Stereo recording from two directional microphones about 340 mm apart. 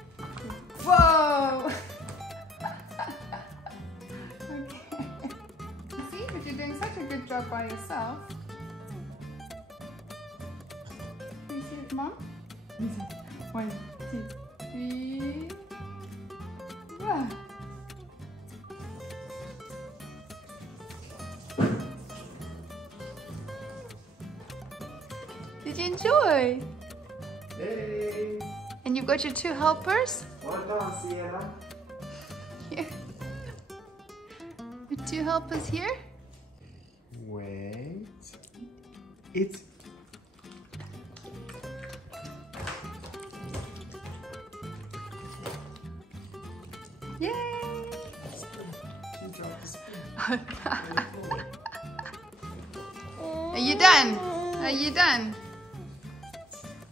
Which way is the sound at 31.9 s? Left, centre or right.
Centre.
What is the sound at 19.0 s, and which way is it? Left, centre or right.
Music, centre.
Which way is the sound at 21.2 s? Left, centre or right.
Centre.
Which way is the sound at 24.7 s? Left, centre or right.
Centre.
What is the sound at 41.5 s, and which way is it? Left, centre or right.
Music, centre.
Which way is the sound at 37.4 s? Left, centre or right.
Left.